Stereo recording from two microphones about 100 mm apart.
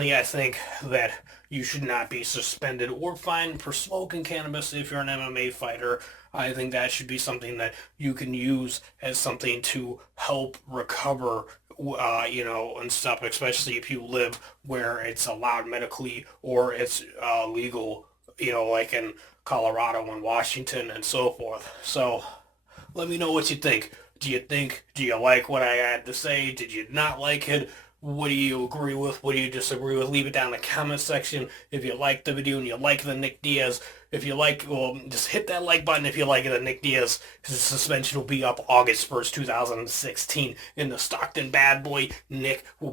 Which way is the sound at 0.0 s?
Centre (ahead or behind).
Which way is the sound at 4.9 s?
Centre (ahead or behind).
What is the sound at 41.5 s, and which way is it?
Speech, 5° left (ahead or behind).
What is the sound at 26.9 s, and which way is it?
Speech, 5° left (ahead or behind).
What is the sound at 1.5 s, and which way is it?
Speech, centre (ahead or behind).